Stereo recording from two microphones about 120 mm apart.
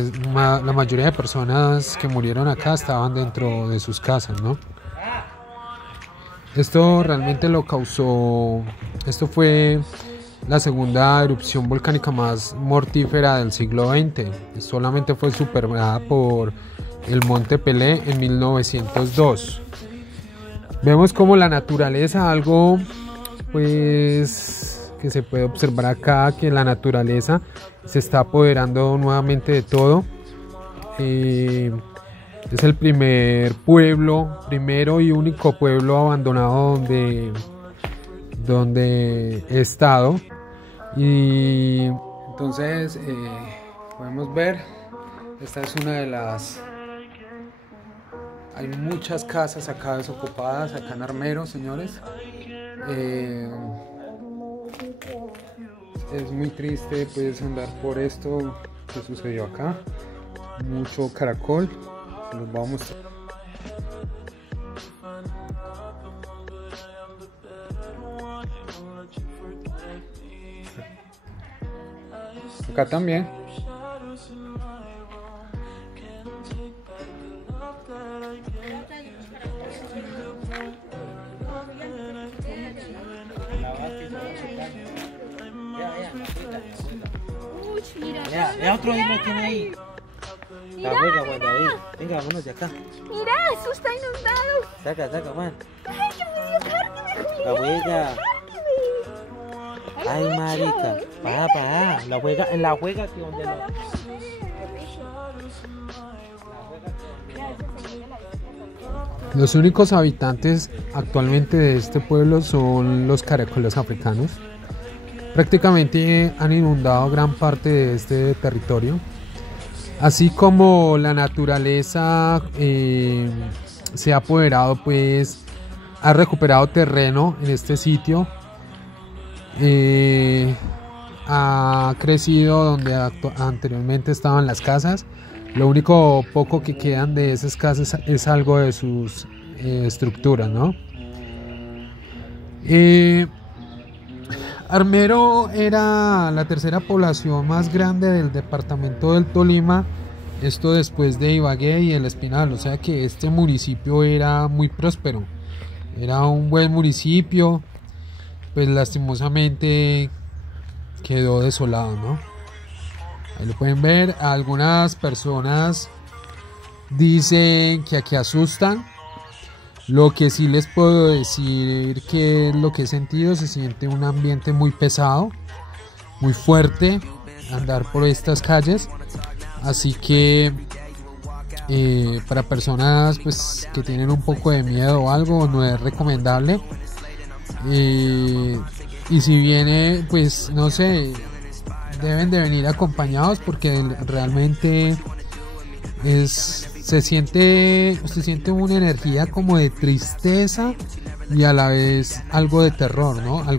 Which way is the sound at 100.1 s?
45° left (ahead or behind).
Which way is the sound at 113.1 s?
30° left (ahead or behind).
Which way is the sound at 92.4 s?
40° left (ahead or behind).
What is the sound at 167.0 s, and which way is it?
Speech, 30° left (ahead or behind).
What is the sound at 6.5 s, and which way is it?
Speech, 25° left (ahead or behind).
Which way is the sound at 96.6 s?
30° left (ahead or behind).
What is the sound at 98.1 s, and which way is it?
Dog, 40° left (ahead or behind).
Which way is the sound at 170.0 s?
35° left (ahead or behind).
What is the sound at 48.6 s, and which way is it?
Speech, centre (ahead or behind).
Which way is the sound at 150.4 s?
40° left (ahead or behind).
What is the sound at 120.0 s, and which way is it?
Speech, 30° left (ahead or behind).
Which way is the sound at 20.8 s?
20° left (ahead or behind).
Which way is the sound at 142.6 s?
30° left (ahead or behind).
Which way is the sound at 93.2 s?
15° left (ahead or behind).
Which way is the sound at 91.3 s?
20° left (ahead or behind).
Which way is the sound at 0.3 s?
25° left (ahead or behind).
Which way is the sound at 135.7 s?
25° left (ahead or behind).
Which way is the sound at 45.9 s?
10° left (ahead or behind).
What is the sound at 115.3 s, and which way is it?
Speech, 30° left (ahead or behind).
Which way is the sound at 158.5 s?
40° left (ahead or behind).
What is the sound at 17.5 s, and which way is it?
Speech, 30° left (ahead or behind).